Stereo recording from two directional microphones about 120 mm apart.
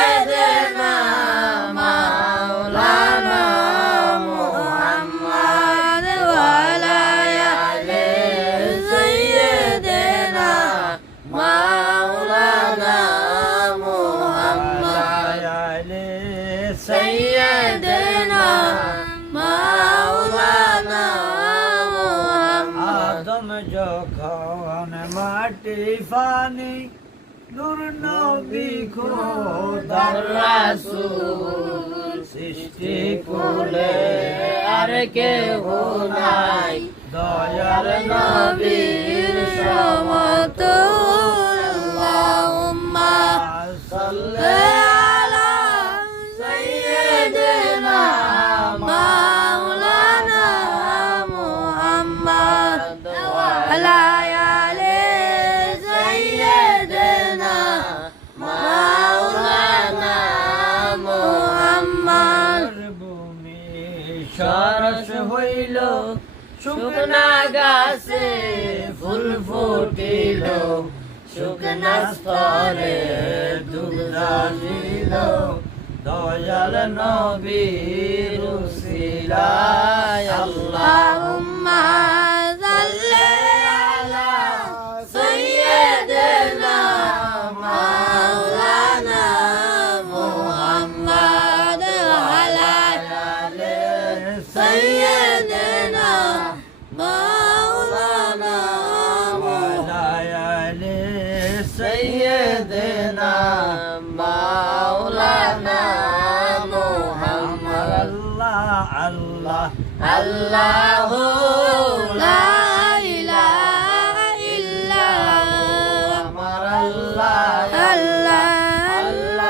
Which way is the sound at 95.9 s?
65° right (ahead or behind).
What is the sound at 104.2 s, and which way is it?
Chant, 25° right (ahead or behind).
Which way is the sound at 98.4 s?
65° right (ahead or behind).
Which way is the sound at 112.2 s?
30° right (ahead or behind).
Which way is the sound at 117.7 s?
20° right (ahead or behind).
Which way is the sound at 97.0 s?
60° right (ahead or behind).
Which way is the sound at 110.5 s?
10° right (ahead or behind).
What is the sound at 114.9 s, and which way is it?
Music, 45° right (ahead or behind).